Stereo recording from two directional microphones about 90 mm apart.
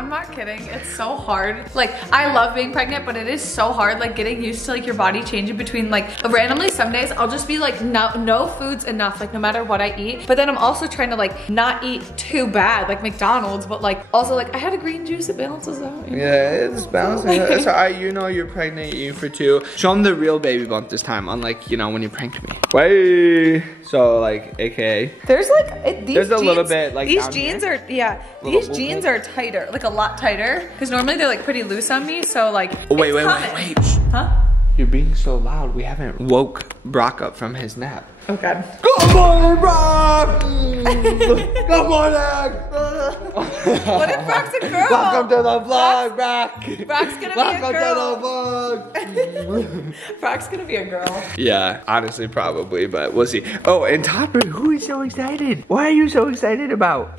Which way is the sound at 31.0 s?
10° left (ahead or behind).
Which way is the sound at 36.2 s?
20° right (ahead or behind).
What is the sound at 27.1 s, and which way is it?
Speech, 10° left (ahead or behind).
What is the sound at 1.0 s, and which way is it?
A woman's voice, 10° right (ahead or behind).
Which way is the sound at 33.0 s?
20° right (ahead or behind).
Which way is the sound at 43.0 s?
10° right (ahead or behind).